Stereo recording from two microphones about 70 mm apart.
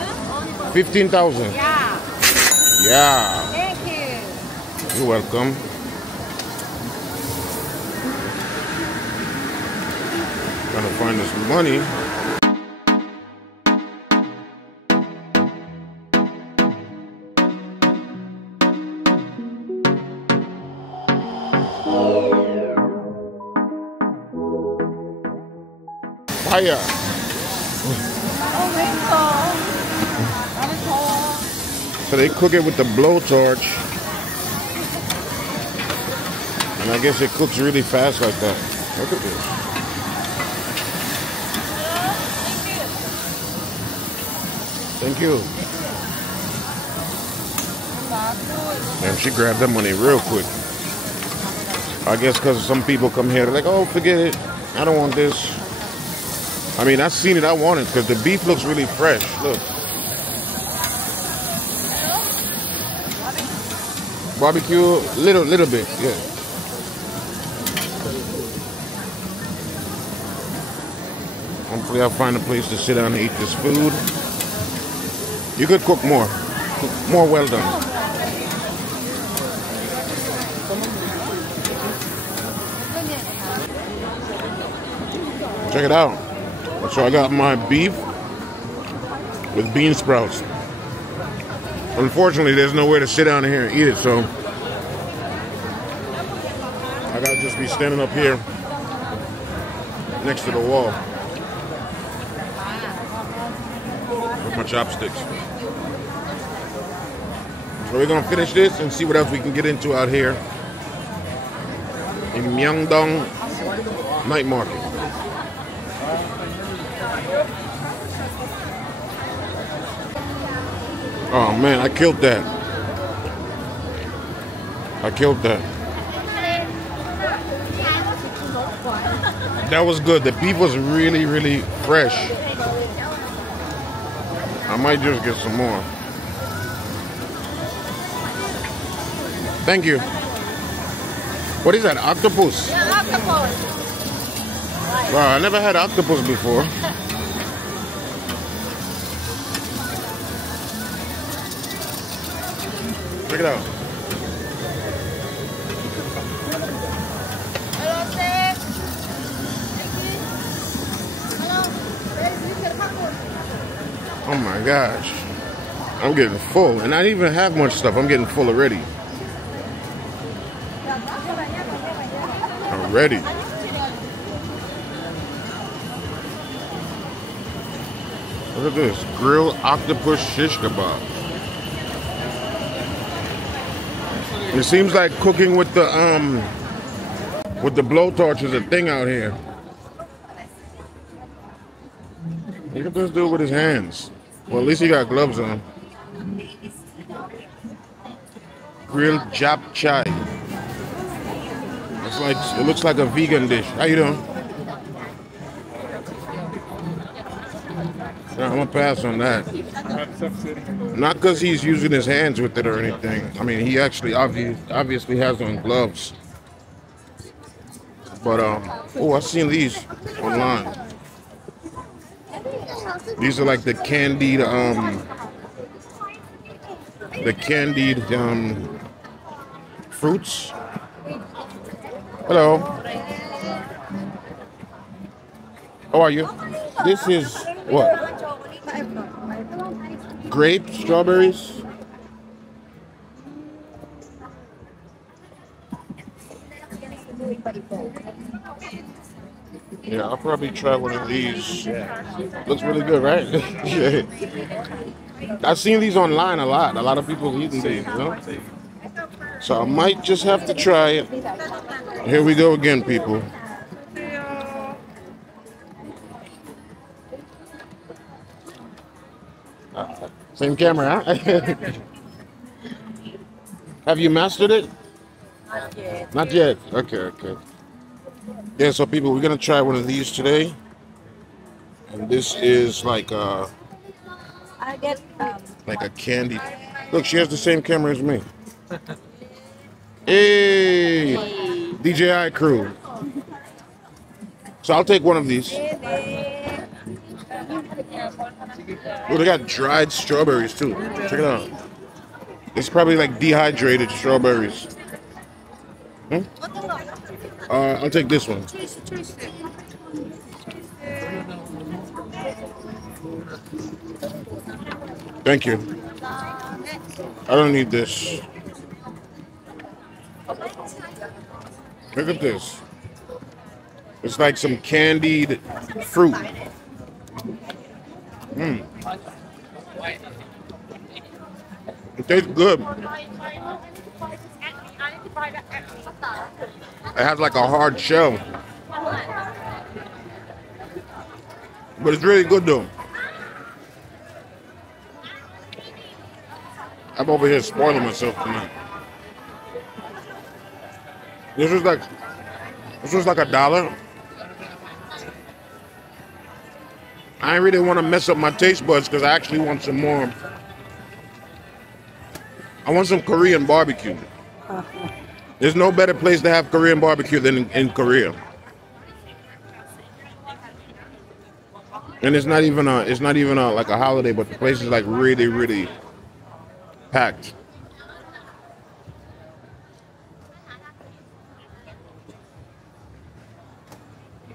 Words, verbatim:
fifteen thousand? Yeah. Yeah. Thank you. You're welcome. Trying to find this money. Fire. So they cook it with the blowtorch, and I guess it cooks really fast like that. Look at this. Thank you. And she grabbed that money real quick. I guess because some people come here, they're like, oh, forget it. I don't want this. I mean, I seen it, I want it, because the beef looks really fresh. Look. Barbecue, little, little bit, yeah. Hopefully I'll find a place to sit down and eat this food. You could cook more. Cook more well done. Check it out. So I got my beef with bean sprouts. Unfortunately, there's nowhere to sit down here and eat it, so I gotta just be standing up here next to the wall with my chopsticks. So we're gonna finish this and see what else we can get into out here in Myeongdong Night Market. Oh man, I killed that. I killed that. That was good. The beef was really, really fresh. I might just get some more. Thank you. What is that? Octopus? Yeah, octopus. Wow, I never had octopus before. Check it out. Oh my gosh. I'm getting full. And I didn't even have much stuff. I'm getting full already. Already. Look at this. Grilled octopus shish kebab. It seems like cooking with the um with the blowtorch is a thing out here. Look at this dude with his hands. Well, at least he got gloves on. grilled japchae. It's like it looks like a vegan dish. How you doing? No, I'm gonna pass on that. Not because he's using his hands with it or anything. I mean, he actually obvi obviously has on gloves. But um, oh, I've seen these online. These are like the candied um, the candied um fruits. Hello. How are you? This is what? Grape strawberries. Yeah, I'll probably try one of these. Looks really good, right? Yeah. I've seen these online a lot. A lot of people eating these, you know? So I might just have to try it. Here we go again, people. Uh, same camera, huh? Have you mastered it? Not yet. Not yet. Okay, okay. Yeah, so people, we're gonna try one of these today, and this is like a I get um, like a candy. Look, she has the same camera as me. Hey, hey. D J I crew. So I'll take one of these. Oh, they got dried strawberries too. Check it out. It's probably like dehydrated strawberries. Hmm? Uh, I'll take this one. Thank you. I don't need this. Look at this. It's like some candied fruit. Mmm. It tastes good. It has like a hard shell. But it's really good though. I'm over here spoiling myself tonight. This was like this was like a dollar. I really want to mess up my taste buds because I actually want some more. I want some Korean barbecue. There's no better place to have Korean barbecue than in, in Korea. And it's not even a, it's not even a, like a holiday, but the place is like really, really packed.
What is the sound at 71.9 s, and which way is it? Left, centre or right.
Speech, centre.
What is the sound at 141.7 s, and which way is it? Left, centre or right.
Speech, centre.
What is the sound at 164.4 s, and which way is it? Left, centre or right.
Speech, centre.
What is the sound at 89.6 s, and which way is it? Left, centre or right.
Speech, centre.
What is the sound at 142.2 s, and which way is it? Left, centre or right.
Speech, right.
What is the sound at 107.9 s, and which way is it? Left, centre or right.
A man's voice, centre.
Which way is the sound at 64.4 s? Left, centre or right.
Centre.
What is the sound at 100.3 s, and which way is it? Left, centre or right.
A man's voice, centre.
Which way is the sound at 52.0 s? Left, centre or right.
Centre.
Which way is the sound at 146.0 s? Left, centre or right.
Right.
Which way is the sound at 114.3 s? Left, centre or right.
Centre.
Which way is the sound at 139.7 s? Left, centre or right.
Centre.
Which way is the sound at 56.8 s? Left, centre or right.
Centre.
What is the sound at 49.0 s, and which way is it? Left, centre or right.
Speech, centre.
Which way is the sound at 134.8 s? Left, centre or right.
Left.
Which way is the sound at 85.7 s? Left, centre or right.
Centre.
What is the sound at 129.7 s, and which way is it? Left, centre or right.
Speech, centre.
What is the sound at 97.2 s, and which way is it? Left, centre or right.
A man's voice, centre.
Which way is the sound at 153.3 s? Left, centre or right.
Centre.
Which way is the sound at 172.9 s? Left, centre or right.
Centre.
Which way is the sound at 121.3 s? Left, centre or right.
Centre.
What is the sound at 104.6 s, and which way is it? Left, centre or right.
A man's voice, centre.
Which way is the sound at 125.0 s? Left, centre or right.
Centre.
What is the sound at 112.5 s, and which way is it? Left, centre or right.
A man's voice, centre.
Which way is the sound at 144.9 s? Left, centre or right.
Right.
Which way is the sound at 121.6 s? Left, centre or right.
Centre.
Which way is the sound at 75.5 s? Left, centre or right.
Centre.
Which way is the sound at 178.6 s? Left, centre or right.
Centre.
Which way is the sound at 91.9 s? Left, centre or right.
Centre.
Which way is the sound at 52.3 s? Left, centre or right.
Centre.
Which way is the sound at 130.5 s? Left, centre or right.
Centre.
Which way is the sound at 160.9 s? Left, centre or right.
Left.